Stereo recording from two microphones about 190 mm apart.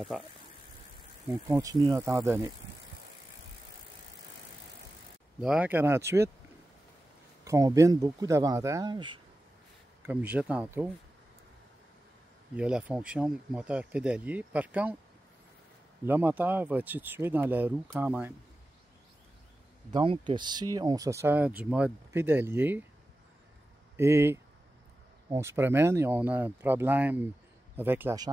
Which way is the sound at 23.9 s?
15° right (ahead or behind).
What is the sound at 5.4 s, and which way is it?
Speech, 5° right (ahead or behind).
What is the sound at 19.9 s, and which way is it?
Speech, 25° right (ahead or behind).